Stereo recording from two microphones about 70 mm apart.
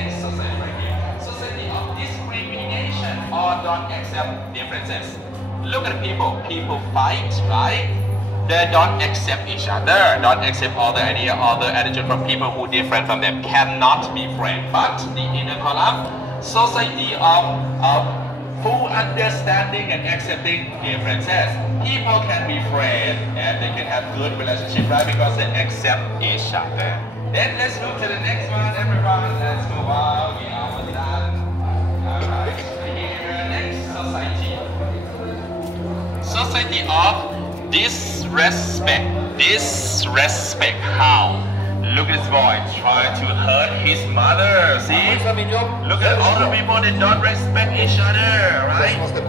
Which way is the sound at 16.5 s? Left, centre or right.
Left.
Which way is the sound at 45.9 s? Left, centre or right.
Right.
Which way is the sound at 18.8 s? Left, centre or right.
Left.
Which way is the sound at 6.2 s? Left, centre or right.
Centre.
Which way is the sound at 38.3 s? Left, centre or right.
Centre.